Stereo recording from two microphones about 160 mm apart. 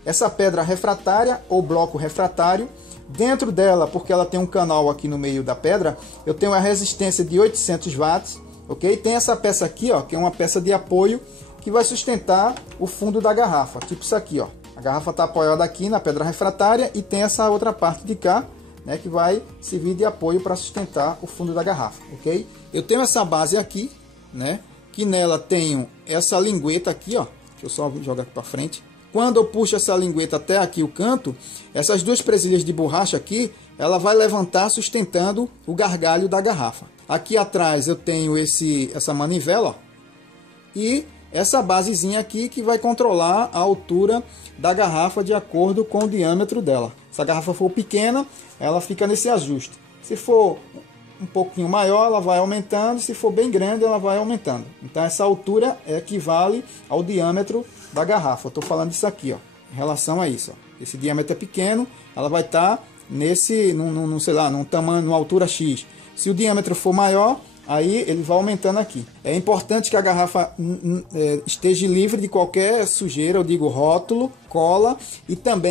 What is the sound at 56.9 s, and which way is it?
Speech, 40° left (ahead or behind).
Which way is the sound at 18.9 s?
30° left (ahead or behind).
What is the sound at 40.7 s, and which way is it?
Speech, 35° left (ahead or behind).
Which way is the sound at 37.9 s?
35° left (ahead or behind).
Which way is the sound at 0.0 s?
30° left (ahead or behind).